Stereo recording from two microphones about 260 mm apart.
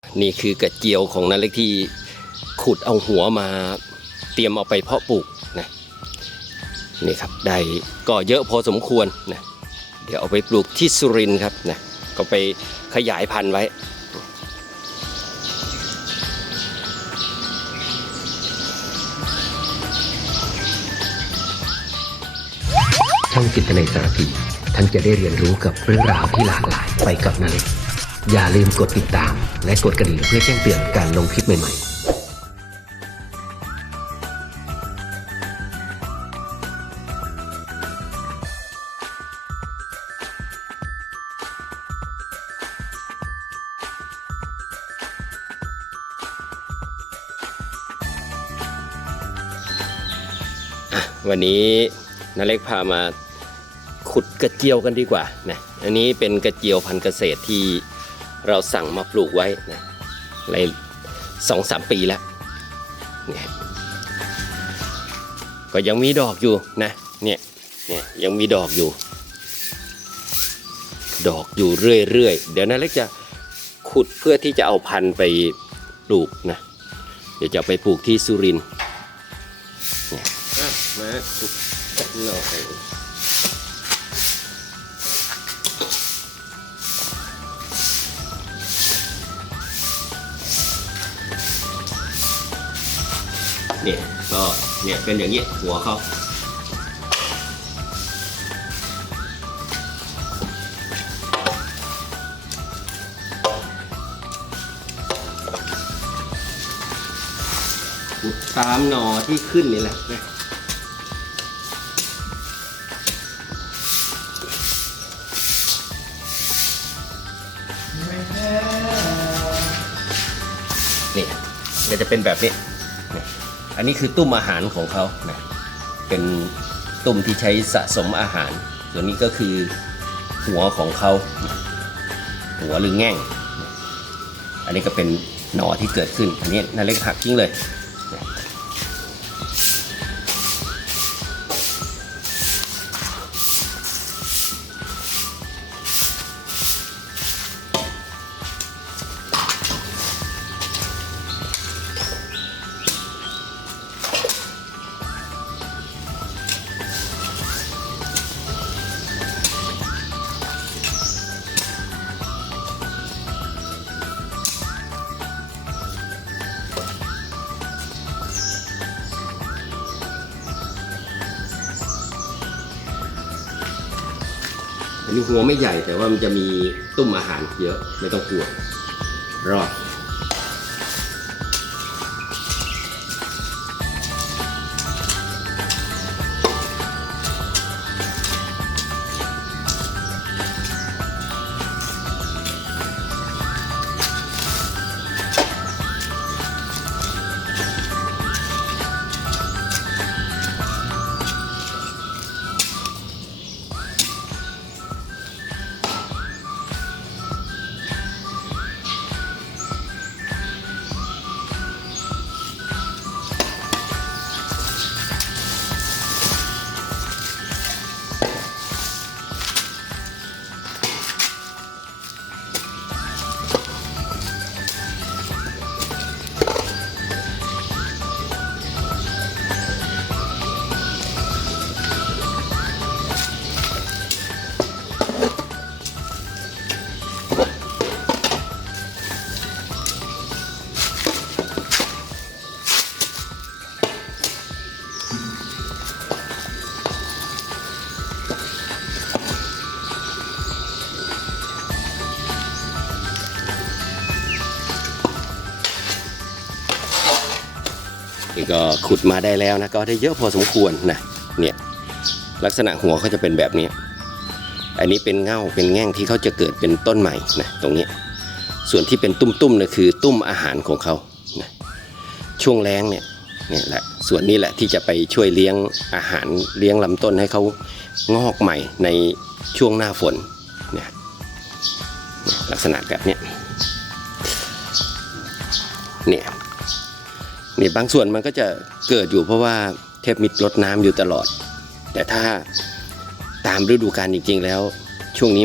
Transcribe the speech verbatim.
นี่คือกระเจียวของนาเล็กที่ขุดเอาหัวมาเตรียมเอาไปเพาะปลูกนะนี่ครับได้ก็เยอะพอสมควรนะเดี๋ยวเอาไปปลูกที่สุรินทร์ครับนะก็ไปขยายพันธุ์ไว้ช่องจินตนาสารพีท่านจะได้เรียนรู้กับเรื่องราวที่หลากหลายไปกับนาเล็กอย่าลืมกดติดตามและกดกระดิ่งเพื่อแจ้งเตือนการลงคลิปใหม่ๆวันนี้นาเล็กพามาขุดกระเจียวกันดีกว่านะอันนี้เป็นกระเจียวพันธุ์เกษตรที่เราสั่งมาปลูกไว้นะในสองสามปีแล้วเนี่ยก็ยังมีดอกอยู่นะเนี่ยเนี่ยยังมีดอกอยู่ดอกอยู่เรื่อยๆเดี๋ยวนาเล็กจะขุดเพื่อที่จะเอาพันธุ์ไปปลูกนะเดี๋ยวจะไปปลูกที่สุรินทร์เนี่ยมาขุดหน่อยเนี่ยก็เนี่ยเป็นอย่างนี้หัวเขาขุดตามหน่อที่ขึ้นนี่แหละนะนี่มันจะเป็นแบบนี้อันนี้คือตุ้มอาหารของเขานะเป็นตุ้มที่ใช้สะสมอาหารส่วนนี้ก็คือหัวของเขาหัวหรือแง่งอันนี้ก็เป็นหน่อที่เกิดขึ้นอันนี้นาเล็กหักทิ้งเลยอันนี้หัวไม่ใหญ่แต่ว่ามันจะมีตุ้มอาหารเยอะไม่ต้องกลัวรอดนี่ก็ขุดมาได้แล้วนะก็ได้เยอะพอสมควรนะเนี่ยลักษณะหัวเขาจะเป็นแบบนี้อันนี้เป็นเง่าเป็นแง่งที่เขาจะเกิดเป็นต้นใหม่นะตรงนี้ส่วนที่เป็นตุ้มๆนะคือตุ้มอาหารของเขานะช่วงแล้งเนี่ยเนี่ยแหละส่วนนี้แหละที่จะไปช่วยเลี้ยงอาหารเลี้ยงลำต้นให้เขางอกใหม่ในช่วงหน้าฝนเนี่ยลักษณะแบบนี้เนี่ยนี่บางส่วนมันก็จะเกิดอยู่เพราะว่าเทพมิตรรดน้ำอยู่ตลอดแต่ถ้าตามฤดูกาลจริงๆแล้วช่วงนี้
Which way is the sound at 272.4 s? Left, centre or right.
Centre.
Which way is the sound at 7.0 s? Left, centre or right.
Centre.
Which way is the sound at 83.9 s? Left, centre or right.
Centre.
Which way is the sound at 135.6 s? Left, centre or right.
Centre.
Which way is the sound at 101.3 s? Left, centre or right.
Centre.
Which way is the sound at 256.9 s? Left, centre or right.
Centre.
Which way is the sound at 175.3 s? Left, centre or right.
Centre.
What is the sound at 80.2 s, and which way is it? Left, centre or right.
Music, centre.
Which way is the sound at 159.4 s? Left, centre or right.
Centre.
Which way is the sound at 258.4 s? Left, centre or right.
Centre.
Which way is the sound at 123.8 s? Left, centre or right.
Centre.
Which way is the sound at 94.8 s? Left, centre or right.
Centre.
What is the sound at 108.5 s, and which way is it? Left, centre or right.
Speech, centre.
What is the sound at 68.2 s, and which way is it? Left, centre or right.
Speech, centre.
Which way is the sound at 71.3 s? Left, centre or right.
Centre.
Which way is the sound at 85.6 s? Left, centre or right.
Centre.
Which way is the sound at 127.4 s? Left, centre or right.
Centre.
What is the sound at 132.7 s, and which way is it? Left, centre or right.
Speech, centre.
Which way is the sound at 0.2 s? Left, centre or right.
Centre.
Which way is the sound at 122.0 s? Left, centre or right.
Centre.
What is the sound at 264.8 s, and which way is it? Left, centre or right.
Speech, centre.